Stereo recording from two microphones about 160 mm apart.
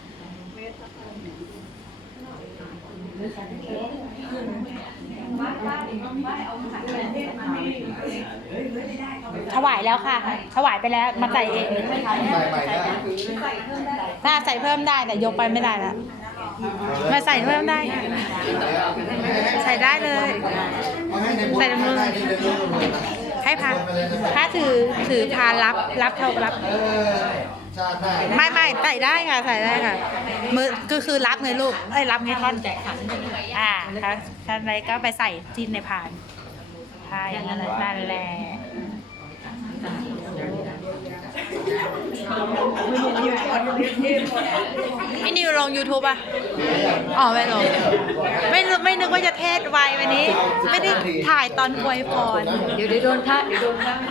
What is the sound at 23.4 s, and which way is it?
A woman's voice, 10° right (ahead or behind).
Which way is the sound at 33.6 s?
5° right (ahead or behind).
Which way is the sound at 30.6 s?
20° right (ahead or behind).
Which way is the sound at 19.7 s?
10° right (ahead or behind).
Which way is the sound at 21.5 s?
5° right (ahead or behind).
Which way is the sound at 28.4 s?
15° right (ahead or behind).